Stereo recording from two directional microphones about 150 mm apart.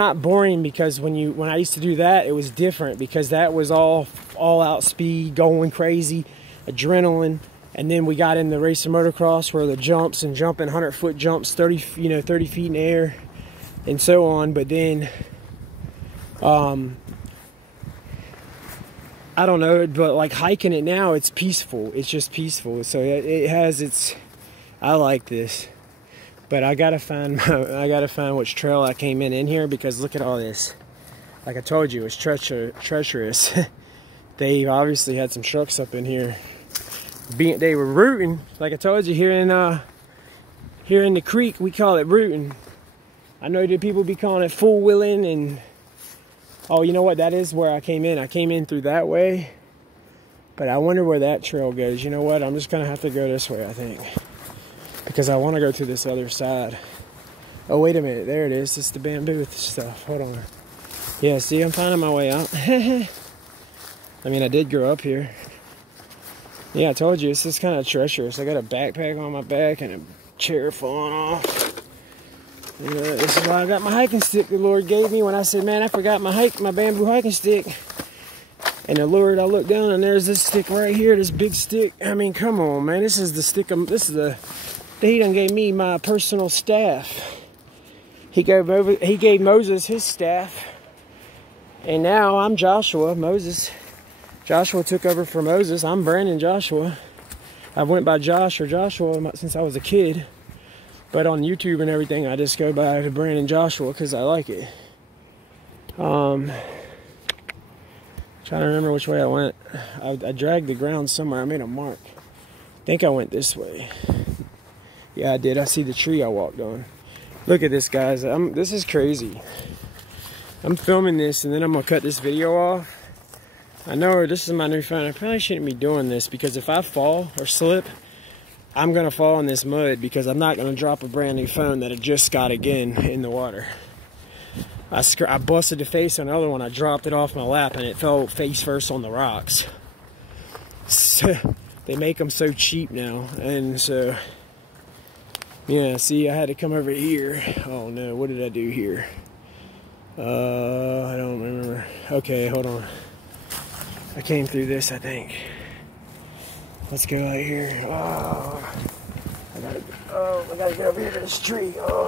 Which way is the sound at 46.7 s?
55° right (ahead or behind).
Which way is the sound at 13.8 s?
45° right (ahead or behind).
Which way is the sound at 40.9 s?
45° right (ahead or behind).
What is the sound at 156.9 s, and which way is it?
Speech, 50° right (ahead or behind).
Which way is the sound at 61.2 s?
35° right (ahead or behind).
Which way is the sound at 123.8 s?
30° left (ahead or behind).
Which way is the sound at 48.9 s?
Centre (ahead or behind).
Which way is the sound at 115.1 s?
25° right (ahead or behind).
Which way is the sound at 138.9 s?
45° left (ahead or behind).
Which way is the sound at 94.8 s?
20° right (ahead or behind).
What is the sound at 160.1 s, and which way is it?
Speech, 15° right (ahead or behind).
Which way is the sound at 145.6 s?
50° left (ahead or behind).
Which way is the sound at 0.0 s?
30° right (ahead or behind).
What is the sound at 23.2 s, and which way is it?
Speech, 50° right (ahead or behind).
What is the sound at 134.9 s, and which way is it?
Speech, 50° left (ahead or behind).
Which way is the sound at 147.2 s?
45° left (ahead or behind).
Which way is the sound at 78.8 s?
55° right (ahead or behind).